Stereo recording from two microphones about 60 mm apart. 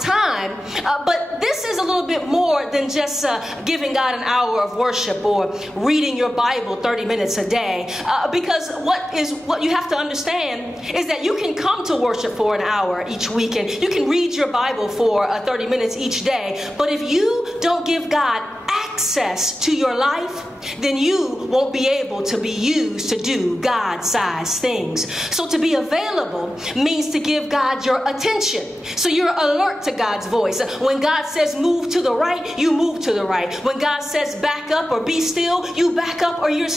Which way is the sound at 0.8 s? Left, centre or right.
Centre.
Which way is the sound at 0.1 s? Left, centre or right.
Centre.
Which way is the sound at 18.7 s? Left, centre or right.
Centre.